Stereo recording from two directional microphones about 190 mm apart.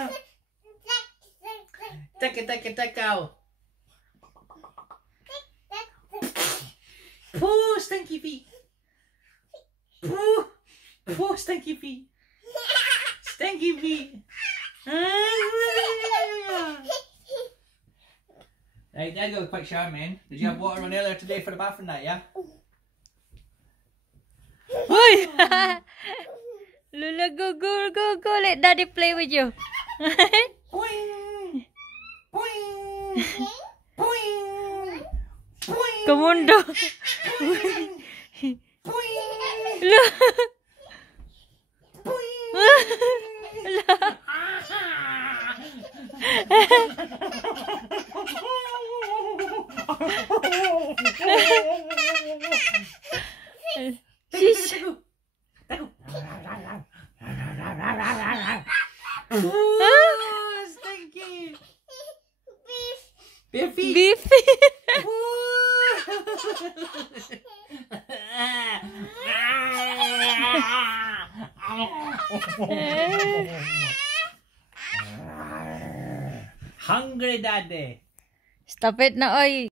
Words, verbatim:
Taka taka taka. Poor stinky feet. Poor, poor stinky feet. Stinky feet. Right, there you go, quick shower, man. Did you have water on earlier today for the bathroom night, yeah? Oi! Lula, go, go, go, go. Let Daddy play with you. Boing! Boing! Boing! Boing! Come on, dog. Boing! Boing! Look! Boing! Look! Shish. Oh, stinky. Beef. Beefy. Beefy. Hungry daddy. Stop it na, oy.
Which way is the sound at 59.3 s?
15° left (ahead or behind).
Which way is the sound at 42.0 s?
5° left (ahead or behind).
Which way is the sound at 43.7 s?
5° left (ahead or behind).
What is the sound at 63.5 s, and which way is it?
A woman's voice, 15° left (ahead or behind).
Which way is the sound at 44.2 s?
25° left (ahead or behind).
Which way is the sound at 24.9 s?
Centre (ahead or behind).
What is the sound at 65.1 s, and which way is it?
Baby cry, 20° left (ahead or behind).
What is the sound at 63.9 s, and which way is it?
Speech, 5° right (ahead or behind).